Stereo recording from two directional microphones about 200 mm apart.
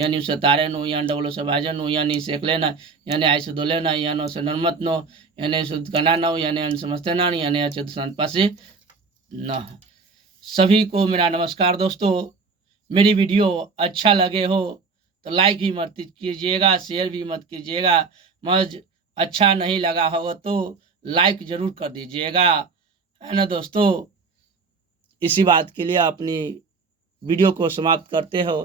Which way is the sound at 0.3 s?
25° right (ahead or behind).